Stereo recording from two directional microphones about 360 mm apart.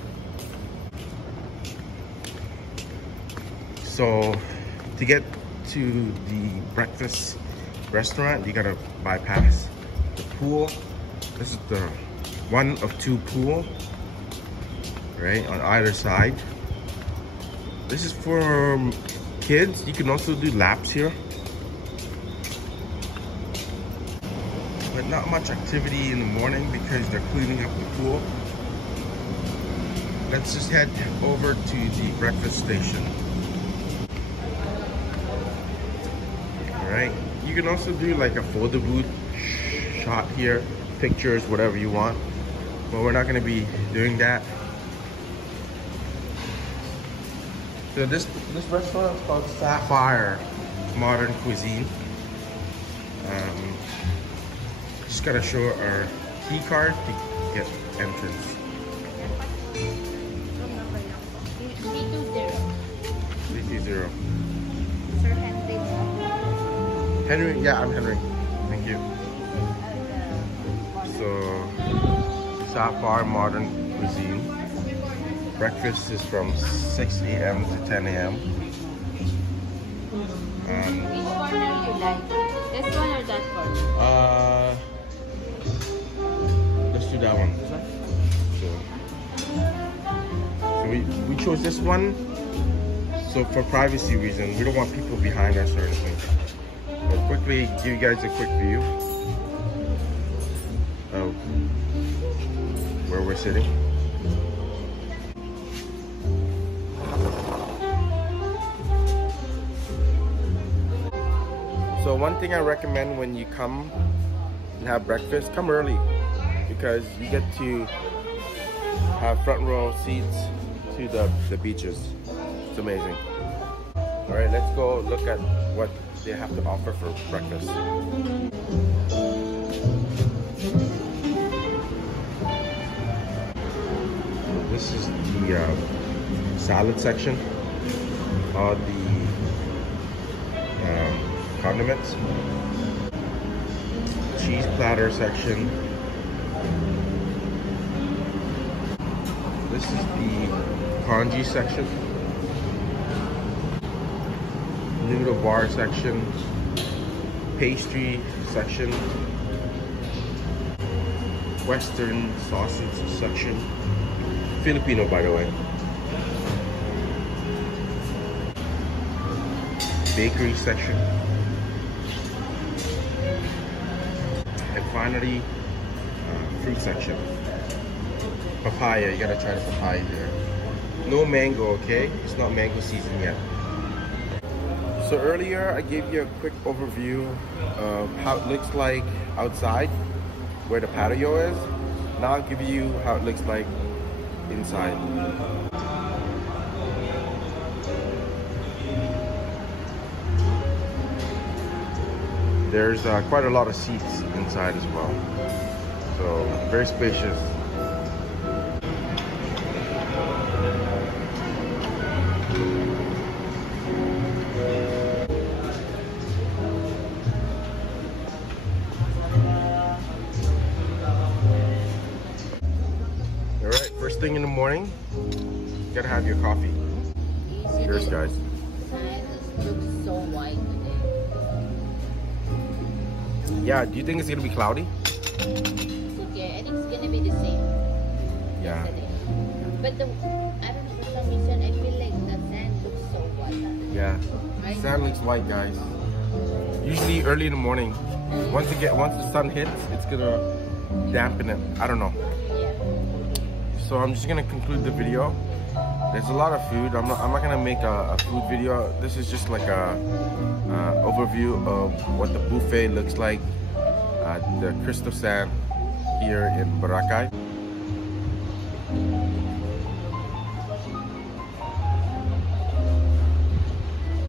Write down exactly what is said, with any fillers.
So to get to the breakfast restaurant, you gotta bypass the pool. This is the one of two pool, right, on either side. This is for kids. You can also do laps here, but not much activity in the morning because they're cleaning up the pool. Let's just head over to the breakfast station. Right, you can also do like a photo booth shot here, pictures, whatever you want, but we're not going to be doing that. So this this restaurant is called Sapphire Modern Cuisine. Um, just gotta show our key card to get entrance. three two zero. three two zero. Sir Henry. Henry, yeah, I'm Henry. Thank you. So, Sapphire Modern Cuisine. Breakfast is from six A M to ten A M Um, Which corner you like? This one or that corner? Uh, let's do that one. So, so we, we chose this one. So for privacy reasons, we don't want people behind us or anything. I'll quickly give you guys a quick view of where we're sitting. So one thing I recommend when you come and have breakfast, come early because you get to have front row seats to the, the beaches. It's amazing. All right, let's go look at what they have to offer for breakfast. This is the uh, salad section. All the um, condiments. Cheese platter section. This is the congee section. Noodle bar section, pastry section, Western sausage section, Filipino by the way, bakery section, and finally uh, fruit section. Papaya, you gotta try the papaya here. No mango, okay? It's not mango season yet. So earlier I gave you a quick overview of how it looks like outside where the patio is. Now I'll give you how it looks like inside. There's uh, quite a lot of seats inside as well. So very spacious. Thing in the morning, you gotta have your coffee. Cheers, guys. It looks so white today. Yeah, do you think it's gonna be cloudy? It's okay. I think it's gonna be the same. Yeah. But the, I don't know, for some reason I feel like the sand looks so white. Yeah. Right? Sand looks white, guys. Usually early in the morning. Once it get once the sun hits, it's gonna dampen it. I don't know. So I'm just gonna conclude the video. There's a lot of food. I'm not, I'm not gonna make a, a food video. This is just like a, a overview of what the buffet looks like at the Cristo Sand here in Boracay.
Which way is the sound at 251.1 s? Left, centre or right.
Centre.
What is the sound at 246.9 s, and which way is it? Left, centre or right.
Speech, centre.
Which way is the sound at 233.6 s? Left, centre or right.
Centre.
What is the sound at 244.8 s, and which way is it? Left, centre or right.
Speech, centre.